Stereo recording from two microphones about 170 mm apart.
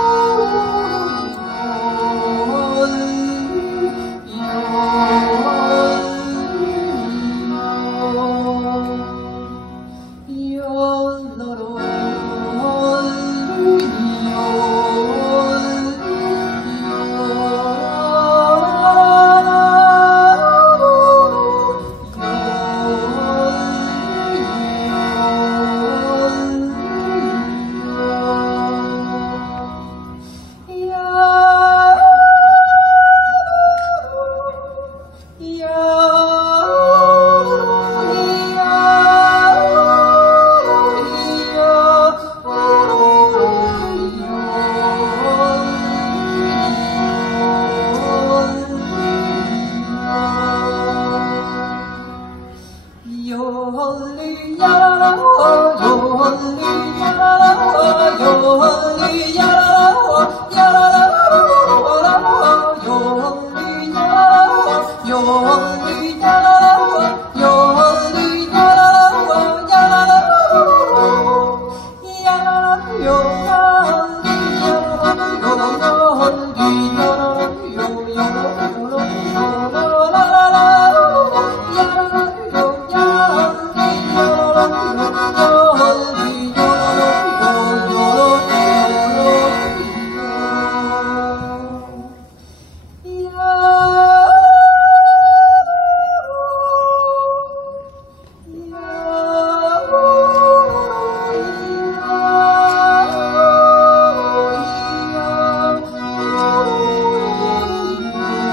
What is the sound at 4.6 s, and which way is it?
Music, 30° left (ahead or behind).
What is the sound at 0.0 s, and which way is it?
Music, 25° left (ahead or behind).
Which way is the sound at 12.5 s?
30° left (ahead or behind).